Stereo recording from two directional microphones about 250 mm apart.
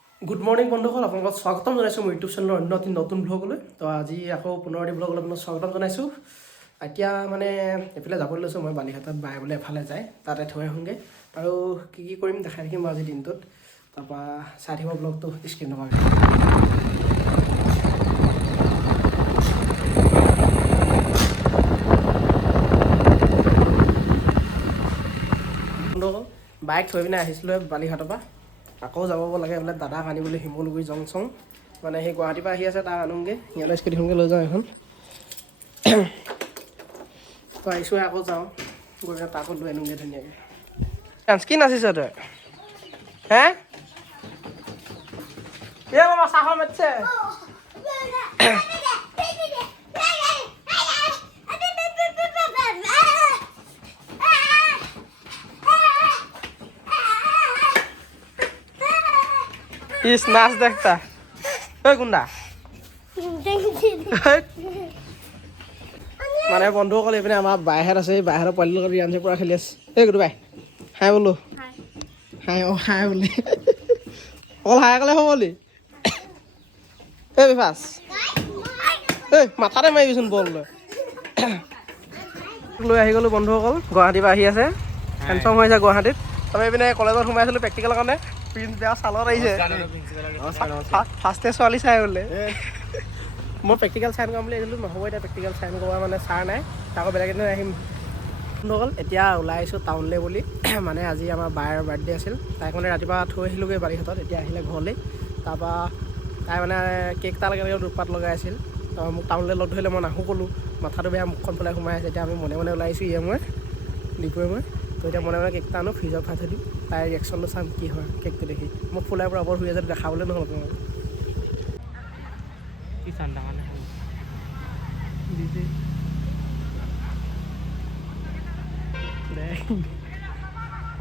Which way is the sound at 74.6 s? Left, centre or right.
Centre.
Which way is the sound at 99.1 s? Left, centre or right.
Centre.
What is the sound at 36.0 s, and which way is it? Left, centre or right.
Throat clearing, centre.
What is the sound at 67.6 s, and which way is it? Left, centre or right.
A man's voice, centre.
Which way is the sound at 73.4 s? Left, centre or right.
Centre.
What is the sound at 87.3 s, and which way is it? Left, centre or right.
Speech, centre.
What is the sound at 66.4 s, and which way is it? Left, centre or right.
Speech, centre.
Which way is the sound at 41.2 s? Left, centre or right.
Centre.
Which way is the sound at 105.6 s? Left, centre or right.
Centre.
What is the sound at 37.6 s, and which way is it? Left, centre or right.
Speech, centre.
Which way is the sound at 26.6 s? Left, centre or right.
Centre.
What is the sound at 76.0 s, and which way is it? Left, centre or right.
Cough, centre.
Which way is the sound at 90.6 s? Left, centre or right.
Centre.